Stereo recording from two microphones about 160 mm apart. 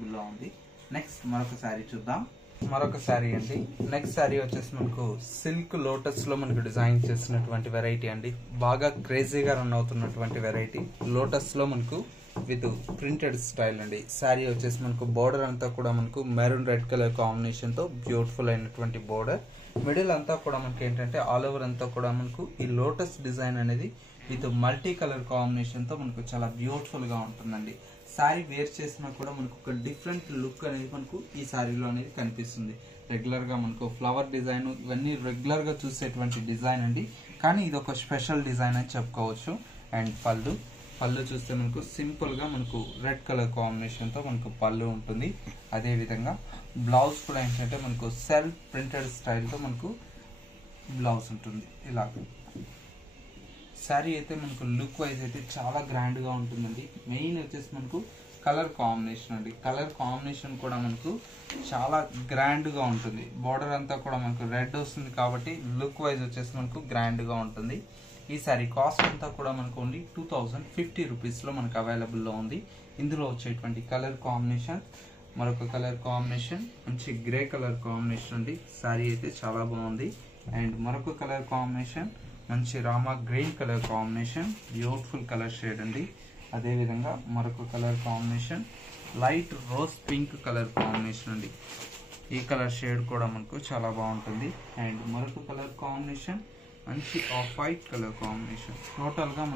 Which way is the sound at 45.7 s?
30° left (ahead or behind).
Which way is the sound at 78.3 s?
10° right (ahead or behind).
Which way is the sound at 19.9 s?
30° left (ahead or behind).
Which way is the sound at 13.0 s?
50° right (ahead or behind).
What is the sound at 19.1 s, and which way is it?
Speech, 30° left (ahead or behind).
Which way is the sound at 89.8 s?
5° right (ahead or behind).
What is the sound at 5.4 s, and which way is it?
Speech, 15° right (ahead or behind).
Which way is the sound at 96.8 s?
5° left (ahead or behind).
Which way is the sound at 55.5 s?
20° right (ahead or behind).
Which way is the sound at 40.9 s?
35° left (ahead or behind).